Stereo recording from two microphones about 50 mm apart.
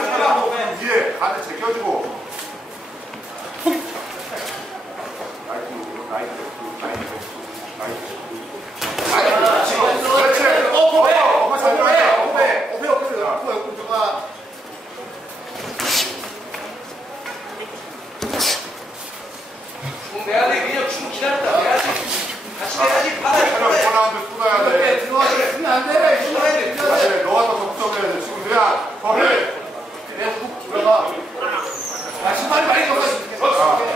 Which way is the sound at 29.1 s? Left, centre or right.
Centre.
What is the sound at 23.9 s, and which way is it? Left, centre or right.
A man's voice, centre.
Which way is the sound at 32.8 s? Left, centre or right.
Centre.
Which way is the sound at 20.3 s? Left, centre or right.
Centre.